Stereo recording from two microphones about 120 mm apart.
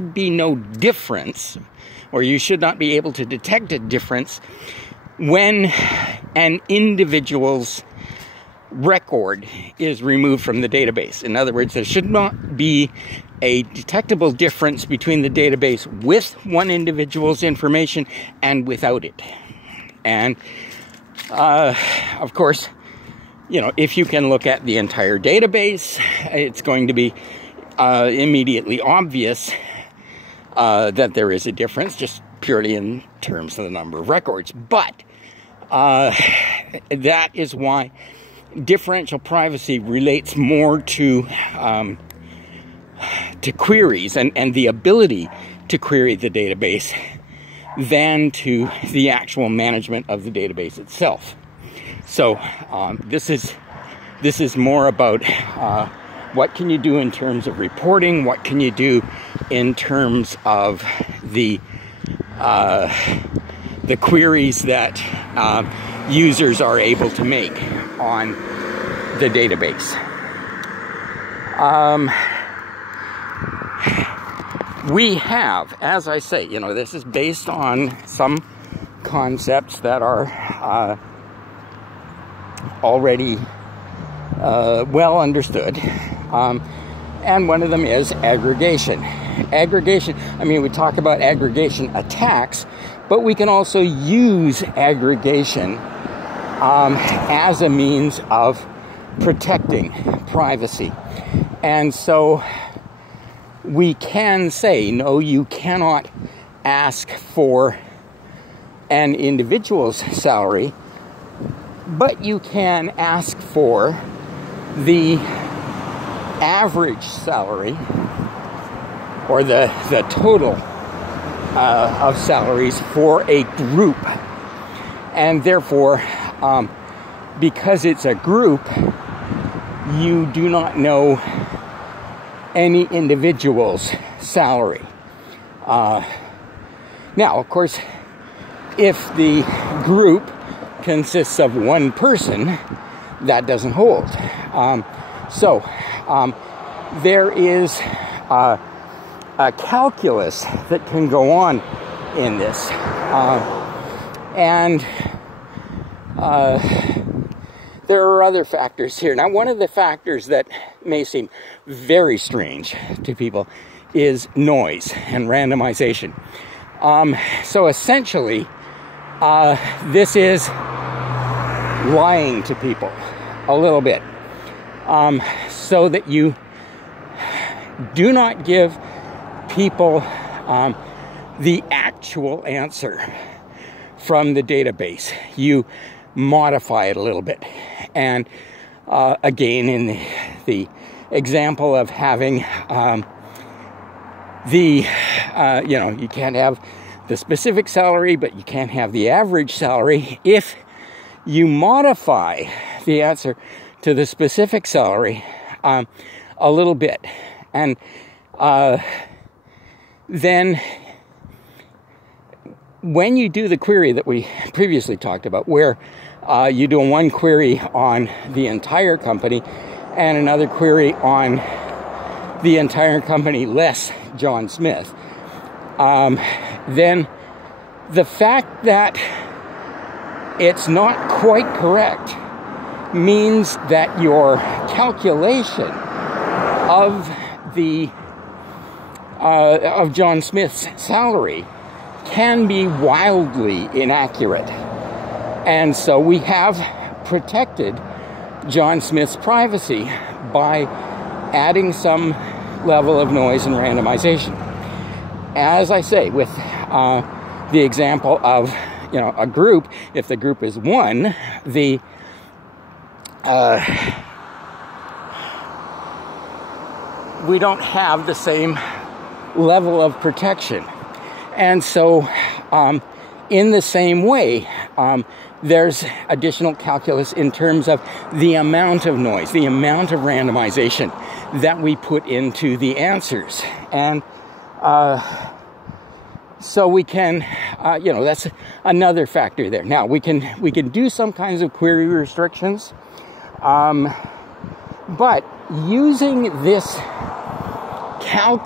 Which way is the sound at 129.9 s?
50° right (ahead or behind).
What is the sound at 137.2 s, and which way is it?
Speech, 35° right (ahead or behind).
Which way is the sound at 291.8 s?
25° right (ahead or behind).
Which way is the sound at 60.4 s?
55° right (ahead or behind).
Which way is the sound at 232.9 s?
55° right (ahead or behind).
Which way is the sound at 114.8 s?
45° right (ahead or behind).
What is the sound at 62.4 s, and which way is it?
Speech, 55° right (ahead or behind).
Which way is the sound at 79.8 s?
10° right (ahead or behind).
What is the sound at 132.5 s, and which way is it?
Speech, 40° right (ahead or behind).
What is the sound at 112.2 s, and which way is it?
Speech, 40° right (ahead or behind).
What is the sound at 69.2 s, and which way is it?
Speech, 45° right (ahead or behind).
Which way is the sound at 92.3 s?
45° right (ahead or behind).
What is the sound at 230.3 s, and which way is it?
Speech, 45° right (ahead or behind).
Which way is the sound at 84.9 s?
25° right (ahead or behind).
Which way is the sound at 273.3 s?
45° right (ahead or behind).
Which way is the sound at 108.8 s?
45° right (ahead or behind).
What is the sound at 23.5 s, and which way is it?
Speech, 75° right (ahead or behind).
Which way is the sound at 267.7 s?
25° left (ahead or behind).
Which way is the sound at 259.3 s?
40° right (ahead or behind).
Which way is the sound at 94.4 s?
50° right (ahead or behind).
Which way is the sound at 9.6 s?
65° right (ahead or behind).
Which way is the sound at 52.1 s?
70° right (ahead or behind).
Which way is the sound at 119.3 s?
40° right (ahead or behind).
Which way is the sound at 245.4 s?
50° right (ahead or behind).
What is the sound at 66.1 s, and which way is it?
Speech, 90° right.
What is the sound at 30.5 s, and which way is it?
Speech, 55° right (ahead or behind).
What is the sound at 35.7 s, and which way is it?
Speech, 75° right (ahead or behind).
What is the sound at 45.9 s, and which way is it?
Speech, 70° right (ahead or behind).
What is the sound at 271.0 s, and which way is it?
Vehicle, 60° right (ahead or behind).